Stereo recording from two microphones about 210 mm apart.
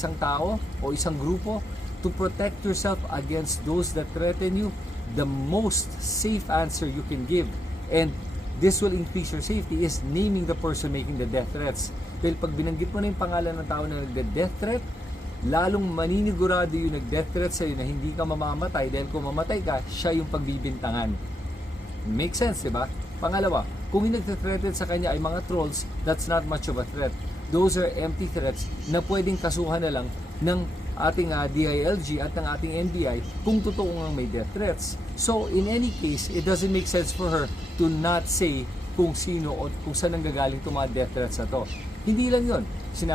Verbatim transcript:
isang tao o isang grupo to protect yourself against those that threaten you, the most safe answer you can give, and this will increase your safety, is naming the person making the death threats. Dahil pag binanggit mo na yung pangalan ng tao na nagde-death threat, lalong maninigurado yung nag-death threat sa'yo na hindi ka mamamatay, dahil kung mamatay ka, siya yung pagbibintangan. Make sense, diba? Pangalawa, kung yung nag-threaten sa kanya ay mga trolls, that's not much of a threat. Those are empty threats na pwedeng kasuhan na lang ng ating uh, D I L G at ng ating N B I kung totoo nga may death threats. So, in any case, it doesn't make sense for her to not say kung sino o kung saan nanggagaling itong mga death threats na to. Hindi lang yun. Sinabi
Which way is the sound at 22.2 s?
15° left (ahead or behind).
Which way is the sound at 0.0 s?
15° left (ahead or behind).